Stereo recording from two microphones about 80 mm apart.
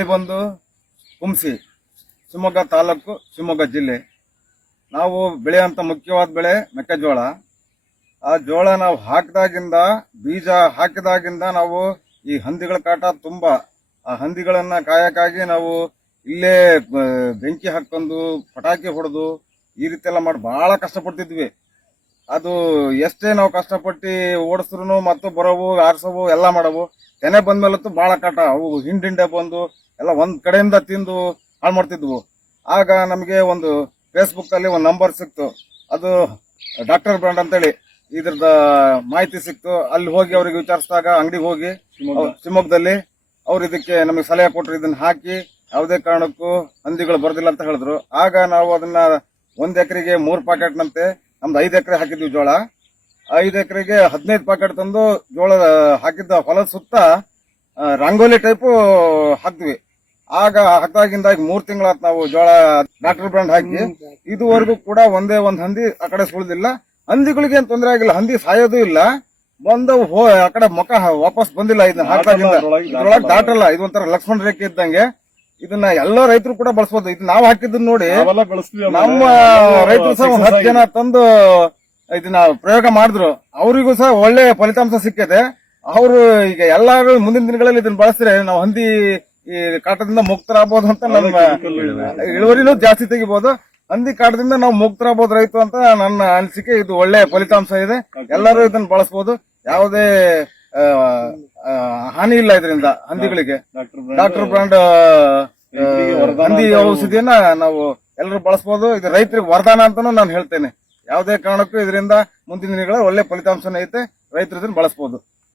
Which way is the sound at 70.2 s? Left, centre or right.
Centre.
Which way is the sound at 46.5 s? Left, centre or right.
Centre.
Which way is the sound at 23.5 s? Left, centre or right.
Centre.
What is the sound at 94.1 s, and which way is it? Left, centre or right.
A man's voice, right.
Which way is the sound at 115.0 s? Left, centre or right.
Right.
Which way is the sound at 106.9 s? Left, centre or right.
Centre.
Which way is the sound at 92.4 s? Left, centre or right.
Centre.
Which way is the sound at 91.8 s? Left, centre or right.
Right.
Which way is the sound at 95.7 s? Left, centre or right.
Centre.